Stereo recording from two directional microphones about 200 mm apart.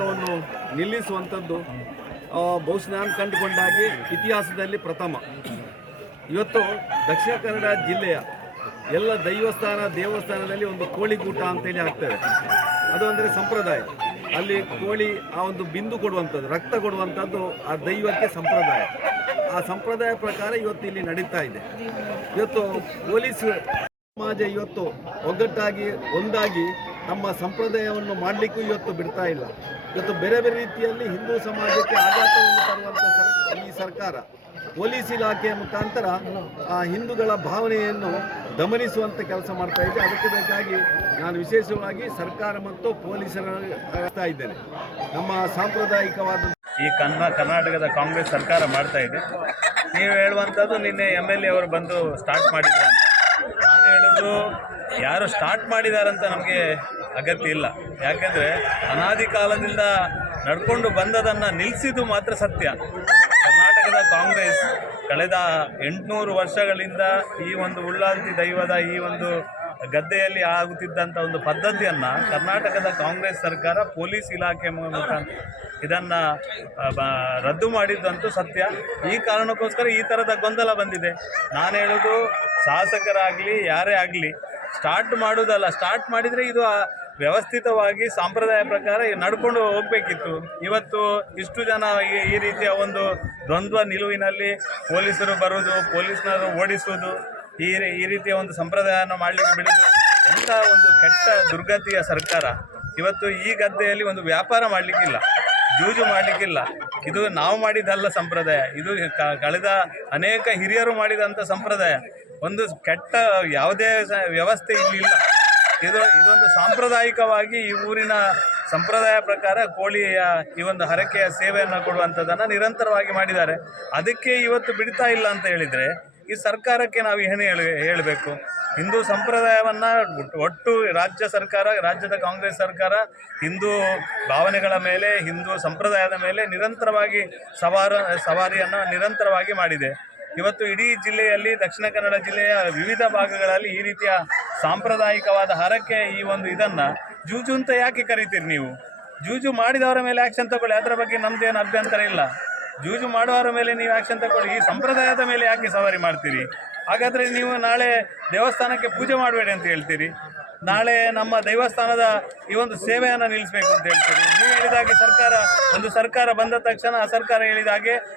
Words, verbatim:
ನಿಲ್ಲಿಸುವಂಥದ್ದು ಬಹುಶಃ ನಾನು ಕಂಡುಕೊಂಡಾಗಿ ಇತಿಹಾಸದಲ್ಲಿ ಪ್ರಥಮ. ಇವತ್ತು ದಕ್ಷಿಣ ಕನ್ನಡ ಜಿಲ್ಲೆಯ ಎಲ್ಲ ದೈವಸ್ಥಾನ ದೇವಸ್ಥಾನದಲ್ಲಿ ಒಂದು ಕೋಳಿಗೂಟ ಅಂತೇಳಿ ಆಗ್ತದೆ. ಅದು ಅಂದರೆ ಸಂಪ್ರದಾಯ. ಅಲ್ಲಿ ಕೋಳಿ ಆ ಒಂದು ಬಿಂದು ಕೊಡುವಂಥದ್ದು, ರಕ್ತ ಕೊಡುವಂಥದ್ದು ಆ ದೈವಕ್ಕೆ ಸಂಪ್ರದಾಯ. ಆ ಸಂಪ್ರದಾಯ ಪ್ರಕಾರ ಇವತ್ತು ಇಲ್ಲಿ ನಡೀತಾ ಇದೆ. ಇವತ್ತು ಪೊಲೀಸ್ ಸಮಾಜ ಇವತ್ತು ಒಗ್ಗಟ್ಟಾಗಿ ಒಂದಾಗಿ ನಮ್ಮ ಸಂಪ್ರದಾಯವನ್ನು ಮಾಡಲಿಕ್ಕೂ ಇವತ್ತು ಬಿಡ್ತಾ ಇಲ್ಲ. ಇವತ್ತು ಬೇರೆ ಬೇರೆ ರೀತಿಯಲ್ಲಿ ಹಿಂದೂ ಸಮಾಜಕ್ಕೆ ಆಘಾತವನ್ನು ತರುವಂಥ ಸರ್ ಈ ಸರ್ಕಾರ ಪೊಲೀಸ್ ಇಲಾಖೆಯ ಮುಖಾಂತರ ಆ ಹಿಂದೂಗಳ ಭಾವನೆಯನ್ನು ದಮನಿಸುವಂಥ ಕೆಲಸ ಮಾಡ್ತಾ ಇದೆ. ಅದಕ್ಕೆ ಬೇಕಾಗಿ ನಾನು ವಿಶೇಷವಾಗಿ ಸರ್ಕಾರ ಮತ್ತು ಪೊಲೀಸರ ಆಗ್ತಾ ಇದ್ದೇನೆ. ನಮ್ಮ ಸಾಂಪ್ರದಾಯಿಕವಾದ ಈ ಕನ್ನ ಕರ್ನಾಟಕದ ಕಾಂಗ್ರೆಸ್ ಸರ್ಕಾರ ಮಾಡ್ತಾ ಇದೆ. ನೀವು ಹೇಳುವಂಥದ್ದು ನಿನ್ನೆ ಎಮ್ ಎಲ್ ಎ ಅವರು ಬಂದು ಸ್ಟಾರ್ಟ್ ಮಾಡಿದ್ರು ಅಂತ. ನಾನು ಹೇಳೋದು ಯಾರು ಸ್ಟಾರ್ಟ್ ಮಾಡಿದಾರಂತ ನಮಗೆ ಅಗತ್ಯ ಇಲ್ಲ. ಯಾಕೆಂದರೆ ಅನಾದಿ ಕಾಲದಿಂದ ನಡ್ಕೊಂಡು ಬಂದದನ್ನು ನಿಲ್ಲಿಸಿದ್ದು ಮಾತ್ರ ಸತ್ಯ. ಕರ್ನಾಟಕದ ಕಾಂಗ್ರೆಸ್ ಕಳೆದ ಎಂಟುನೂರು ವರ್ಷಗಳಿಂದ ಈ ಒಂದು ಉಳ್ಳಾಲ್ತಿ ದೈವದ ಈ ಒಂದು ಗದ್ದೆಯಲ್ಲಿ ಆಗುತ್ತಿದ್ದಂಥ ಒಂದು ಪದ್ಧತಿಯನ್ನು ಕರ್ನಾಟಕದ ಕಾಂಗ್ರೆಸ್ ಸರ್ಕಾರ ಪೊಲೀಸ್ ಇಲಾಖೆ ಮುಖಾಂತರ ಇದನ್ನು ರದ್ದು ಮಾಡಿದ್ದಂತೂ ಸತ್ಯ. ಈ ಕಾರಣಕ್ಕೋಸ್ಕರ ಈ ಥರದ ಗೊಂದಲ ಬಂದಿದೆ. ನಾನು ಹೇಳೋದು ಶಾಸಕರಾಗಲಿ ಯಾರೇ ಆಗಲಿ ಸ್ಟಾರ್ಟ್ ಮಾಡೋದಲ್ಲ, ಸ್ಟಾರ್ಟ್ ಮಾಡಿದರೆ ಇದು ವ್ಯವಸ್ಥಿತವಾಗಿ ಸಂಪ್ರದಾಯ ಪ್ರಕಾರ ನಡ್ಕೊಂಡು ಹೋಗಬೇಕಿತ್ತು. ಇವತ್ತು ಇಷ್ಟು ಜನ ಈ ರೀತಿಯ ಒಂದು ದ್ವಂದ್ವ ನಿಲುವಿನಲ್ಲಿ ಪೊಲೀಸರು ಬರೋದು, ಪೊಲೀಸ್ನವರು ಓಡಿಸೋದು, ಈ ಈ ರೀತಿಯ ಒಂದು ಸಂಪ್ರದಾಯವನ್ನು ಮಾಡಲಿಕ್ಕೆ ಬಿಡೋದು ಎಂಥ ಒಂದು ಕೆಟ್ಟ ದುರ್ಗತಿಯ ಸರ್ಕಾರ. ಇವತ್ತು ಈ ಗದ್ದೆಯಲ್ಲಿ ಒಂದು ವ್ಯಾಪಾರ ಮಾಡಲಿಕ್ಕಿಲ್ಲ, ಜೂಜು ಮಾಡಲಿಕ್ಕಿಲ್ಲ. ಇದು ನಾವು ಮಾಡಿದ್ದಲ್ಲ ಸಂಪ್ರದಾಯ, ಇದು ಕಳೆದ ಅನೇಕ ಹಿರಿಯರು ಮಾಡಿದಂಥ ಸಂಪ್ರದಾಯ. ಒಂದು ಕೆಟ್ಟ ಯಾವುದೇ ವ್ಯವಸ್ಥೆ ಇಲ್ಲಿ ಇಲ್ಲ. ಇದು ಇದೊಂದು ಸಾಂಪ್ರದಾಯಿಕವಾಗಿ ಈ ಊರಿನ ಸಂಪ್ರದಾಯ ಪ್ರಕಾರ ಕೋಳಿಯ ಈ ಒಂದು ಹರಕೆಯ ಸೇವೆಯನ್ನು ಕೊಡುವಂಥದ್ದನ್ನು ನಿರಂತರವಾಗಿ ಮಾಡಿದ್ದಾರೆ. ಅದಕ್ಕೆ ಇವತ್ತು ಬಿಡ್ತಾ ಇಲ್ಲ ಅಂತ ಹೇಳಿದರೆ ಈ ಸರ್ಕಾರಕ್ಕೆ ನಾವು ಏನು ಹೇಳಿ ಹೇಳಬೇಕು? ಹಿಂದೂ ಸಂಪ್ರದಾಯವನ್ನು ಒಟ್ಟು ರಾಜ್ಯ ಸರ್ಕಾರ, ರಾಜ್ಯದ ಕಾಂಗ್ರೆಸ್ ಸರ್ಕಾರ ಹಿಂದೂ ಭಾವನೆಗಳ ಮೇಲೆ, ಹಿಂದೂ ಸಂಪ್ರದಾಯದ ಮೇಲೆ ನಿರಂತರವಾಗಿ ಸವಾರ ಸವಾರಿಯನ್ನು ನಿರಂತರವಾಗಿ ಮಾಡಿದೆ. ಇವತ್ತು ಇಡೀ ಜಿಲ್ಲೆಯಲ್ಲಿ, ದಕ್ಷಿಣ ಕನ್ನಡ ಜಿಲ್ಲೆಯ ವಿವಿಧ ಭಾಗಗಳಲ್ಲಿ ಈ ರೀತಿಯ ಸಾಂಪ್ರದಾಯಿಕವಾದ ಹರಕೆ ಈ ಒಂದು ಇದನ್ನು ಜೂಜು ಅಂತ ಯಾಕೆ ಕರಿತೀರಿ ನೀವು? ಜೂಜು ಮಾಡಿದವರ ಮೇಲೆ ಆ್ಯಕ್ಷನ್ ತಗೊಳ್ಳಿ, ಅದರ ಬಗ್ಗೆ ನಮ್ಮದೇನು ಅಭ್ಯಂತರ ಇಲ್ಲ. ಜೂಜು ಮಾಡುವವರ ಮೇಲೆ ನೀವು ಆ್ಯಕ್ಷನ್ ತಗೊಳ್ಳಿ, ಈ ಸಂಪ್ರದಾಯದ ಮೇಲೆ ಯಾಕೆ ಸವಾರಿ ಮಾಡ್ತೀರಿ? ಹಾಗಾದರೆ ನೀವು ನಾಳೆ ದೇವಸ್ಥಾನಕ್ಕೆ ಪೂಜೆ ಮಾಡಬೇಡಿ ಅಂತ ಹೇಳ್ತೀರಿ, ನಾಳೆ ನಮ್ಮ ದೇವಸ್ಥಾನದ ಈ ಒಂದು ಸೇವೆಯನ್ನು ನಿಲ್ಲಿಸಬೇಕು ಅಂತ ಹೇಳ್ತೀರಿ. ನೀವು ಹೇಳಿದಾಗೆ ಸರ್ಕಾರ ಒಂದು ಸರ್ಕಾರ ಬಂದ ತಕ್ಷಣ ಆ ಸರ್ಕಾರ ಹೇಳಿದ ಹಾಗೆ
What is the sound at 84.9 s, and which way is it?
Speech, centre (ahead or behind).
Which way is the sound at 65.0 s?
5° right (ahead or behind).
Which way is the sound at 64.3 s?
60° left (ahead or behind).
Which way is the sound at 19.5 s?
5° left (ahead or behind).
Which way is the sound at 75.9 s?
5° right (ahead or behind).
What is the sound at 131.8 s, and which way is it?
Speech, 10° right (ahead or behind).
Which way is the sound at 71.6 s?
5° right (ahead or behind).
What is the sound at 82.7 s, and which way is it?
A man's voice, centre (ahead or behind).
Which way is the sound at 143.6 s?
50° left (ahead or behind).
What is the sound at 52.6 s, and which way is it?
Chicken, 35° right (ahead or behind).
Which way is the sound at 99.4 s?
35° right (ahead or behind).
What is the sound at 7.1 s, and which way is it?
A man's voice, 5° left (ahead or behind).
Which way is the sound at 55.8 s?
5° right (ahead or behind).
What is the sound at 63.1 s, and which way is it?
Chicken, 60° left (ahead or behind).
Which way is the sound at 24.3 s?
Centre (ahead or behind).